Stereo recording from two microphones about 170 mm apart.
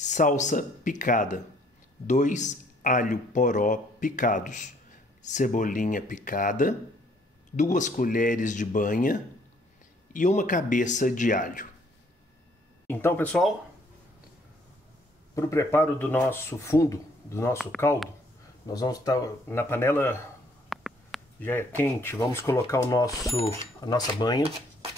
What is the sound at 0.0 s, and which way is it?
Speech, 45° left (ahead or behind).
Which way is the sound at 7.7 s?
50° left (ahead or behind).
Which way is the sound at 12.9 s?
15° left (ahead or behind).